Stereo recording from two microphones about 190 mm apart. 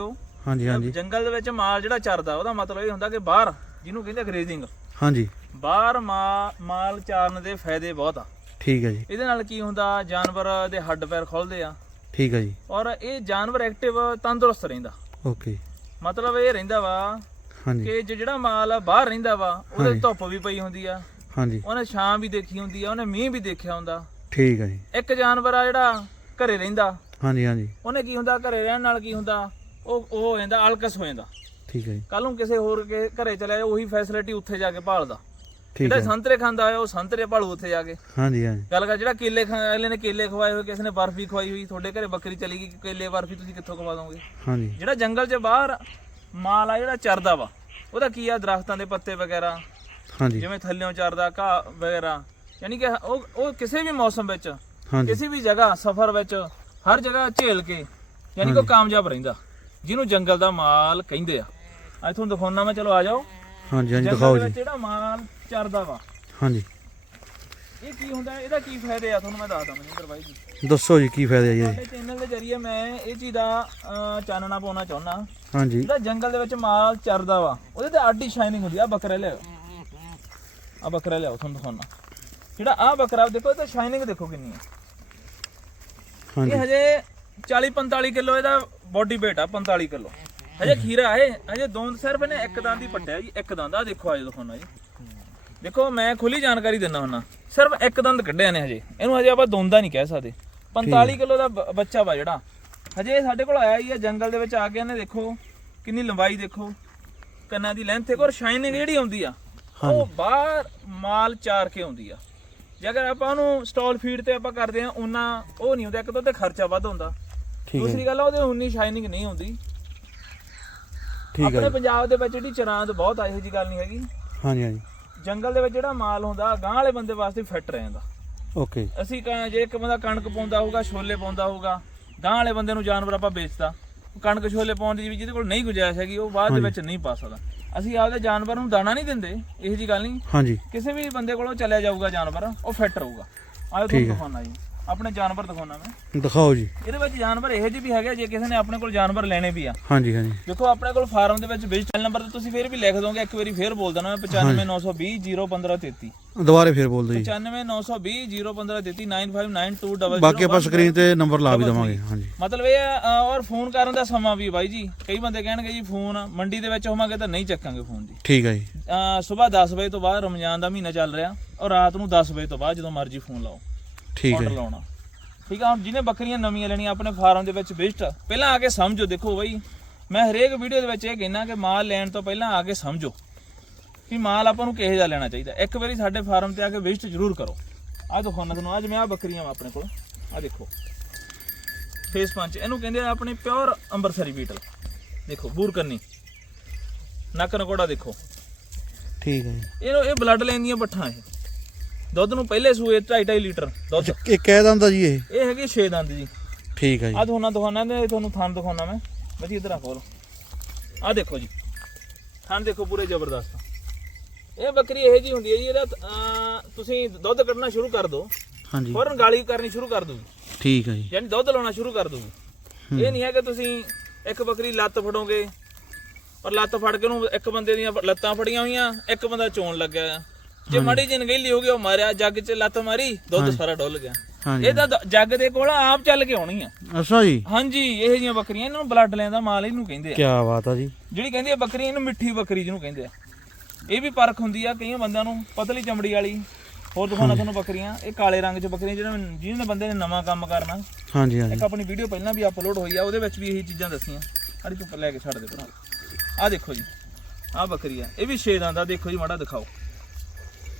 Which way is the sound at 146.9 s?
10° right (ahead or behind).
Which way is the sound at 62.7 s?
Centre (ahead or behind).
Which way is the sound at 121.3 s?
15° left (ahead or behind).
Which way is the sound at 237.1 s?
5° left (ahead or behind).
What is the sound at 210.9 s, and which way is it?
Speech, 10° left (ahead or behind).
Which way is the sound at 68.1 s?
Centre (ahead or behind).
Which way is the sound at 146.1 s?
10° left (ahead or behind).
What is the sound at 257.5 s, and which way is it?
Speech, 10° right (ahead or behind).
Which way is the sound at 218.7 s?
Centre (ahead or behind).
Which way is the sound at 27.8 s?
15° left (ahead or behind).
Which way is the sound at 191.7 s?
Centre (ahead or behind).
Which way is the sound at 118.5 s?
20° left (ahead or behind).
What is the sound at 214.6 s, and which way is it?
Speech, 25° left (ahead or behind).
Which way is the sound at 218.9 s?
15° left (ahead or behind).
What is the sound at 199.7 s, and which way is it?
Speech, centre (ahead or behind).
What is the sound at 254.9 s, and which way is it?
Speech, 10° right (ahead or behind).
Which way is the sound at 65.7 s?
15° right (ahead or behind).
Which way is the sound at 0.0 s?
5° left (ahead or behind).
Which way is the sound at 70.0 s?
5° left (ahead or behind).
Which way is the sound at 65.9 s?
5° left (ahead or behind).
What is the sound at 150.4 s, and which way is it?
Speech, 5° right (ahead or behind).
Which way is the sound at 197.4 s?
Centre (ahead or behind).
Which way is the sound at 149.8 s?
10° left (ahead or behind).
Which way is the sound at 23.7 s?
Centre (ahead or behind).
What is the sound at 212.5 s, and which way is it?
Speech, 10° left (ahead or behind).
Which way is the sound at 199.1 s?
15° left (ahead or behind).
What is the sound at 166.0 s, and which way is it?
Speech, centre (ahead or behind).